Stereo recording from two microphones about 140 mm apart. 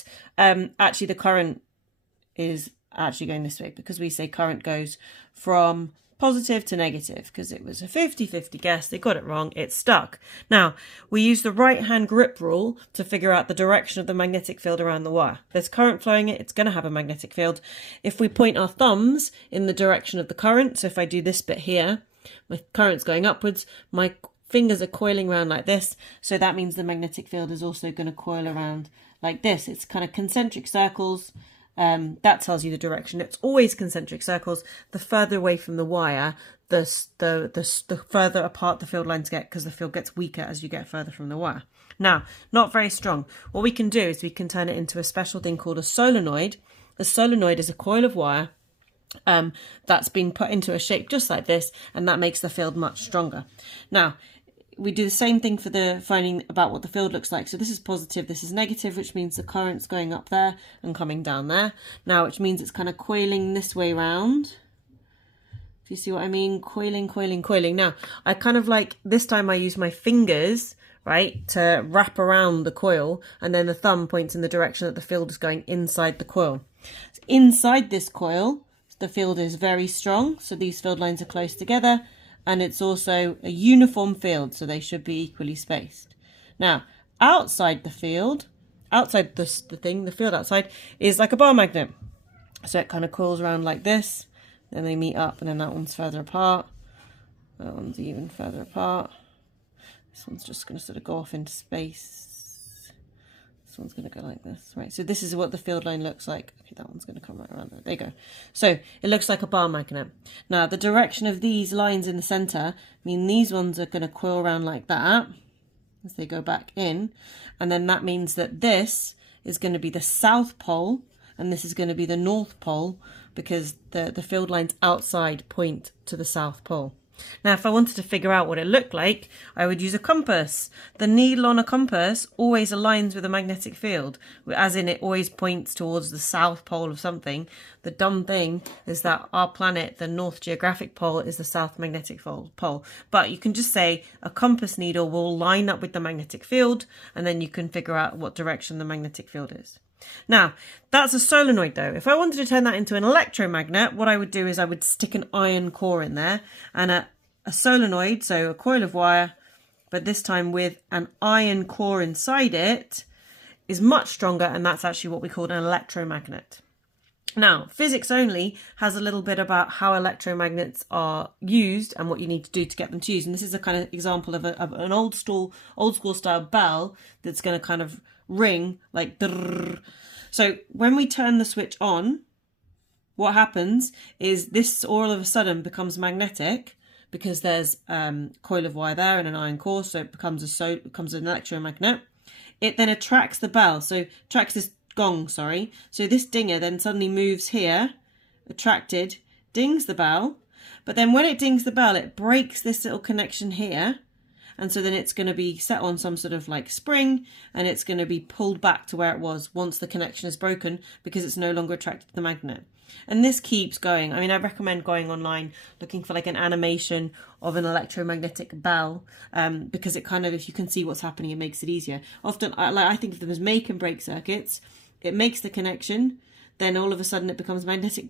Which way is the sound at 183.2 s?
45° right (ahead or behind).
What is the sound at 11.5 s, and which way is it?
Speech, 20° right (ahead or behind).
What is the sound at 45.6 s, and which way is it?
Speech, 40° right (ahead or behind).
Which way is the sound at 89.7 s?
35° right (ahead or behind).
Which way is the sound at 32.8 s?
30° right (ahead or behind).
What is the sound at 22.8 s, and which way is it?
Speech, 45° right (ahead or behind).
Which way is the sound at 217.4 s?
20° right (ahead or behind).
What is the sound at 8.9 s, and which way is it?
Speech, centre (ahead or behind).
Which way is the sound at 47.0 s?
50° right (ahead or behind).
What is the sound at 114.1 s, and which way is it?
Speech, 45° right (ahead or behind).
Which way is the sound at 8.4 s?
15° right (ahead or behind).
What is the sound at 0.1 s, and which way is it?
Speech, 65° right (ahead or behind).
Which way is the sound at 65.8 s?
35° right (ahead or behind).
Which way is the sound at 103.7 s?
50° right (ahead or behind).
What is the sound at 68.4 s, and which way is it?
Speech, 30° right (ahead or behind).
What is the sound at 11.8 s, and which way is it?
Speech, 45° right (ahead or behind).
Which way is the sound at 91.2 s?
55° right (ahead or behind).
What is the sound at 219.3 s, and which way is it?
Speech, 35° right (ahead or behind).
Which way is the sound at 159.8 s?
15° right (ahead or behind).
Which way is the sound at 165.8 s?
30° right (ahead or behind).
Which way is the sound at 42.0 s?
15° left (ahead or behind).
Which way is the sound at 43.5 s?
5° left (ahead or behind).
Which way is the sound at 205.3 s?
45° right (ahead or behind).